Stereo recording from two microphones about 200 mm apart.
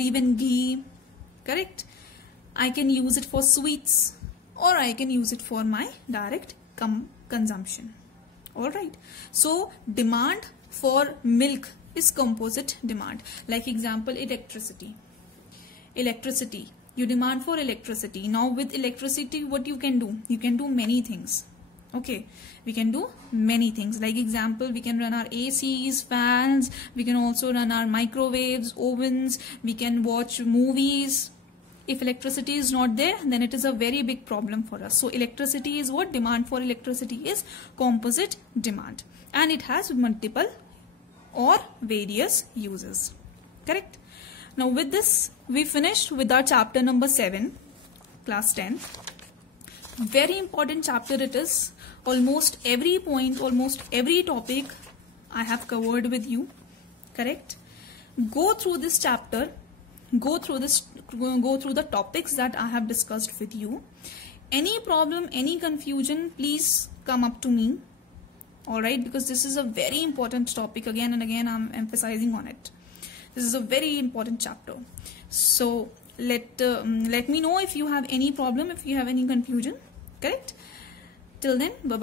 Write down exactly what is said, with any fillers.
even ghee, correct? I can use it for sweets, or I can use it for my direct com consumption. Alright, so demand for milk is composite demand. Like example, electricity. Electricity, you demand for electricity. Now with electricity, what you can do? You can do many things. Okay, we can do many things. Like example, we can run our A Cs, fans, we can also run our microwaves, ovens, we can watch movies. If electricity is not there, then it is a very big problem for us. So electricity is what? Demand for electricity is composite demand, and it has multiple or various uses, correct? Now with this, we finished with our chapter number seven, class ten. Very important chapter it is. Almost every point, almost every topic I have covered with you, correct? Go through this chapter, go through this, go through the topics that I have discussed with you. Any problem, any confusion, please come up to me. Alright, because this is a very important topic. Again and again I'm emphasizing on it. This is a very important chapter. So let uh, let me know if you have any problem, if you have any confusion, correct? Till then, bye bye.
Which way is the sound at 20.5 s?
50° left (ahead or behind).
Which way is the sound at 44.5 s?
50° left (ahead or behind).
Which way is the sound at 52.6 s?
50° left (ahead or behind).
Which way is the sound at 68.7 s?
50° left (ahead or behind).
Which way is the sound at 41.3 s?
50° left (ahead or behind).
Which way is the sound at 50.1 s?
55° left (ahead or behind).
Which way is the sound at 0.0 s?
50° left (ahead or behind).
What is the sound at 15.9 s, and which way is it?
A woman's voice, 45° left (ahead or behind).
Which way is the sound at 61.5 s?
50° left (ahead or behind).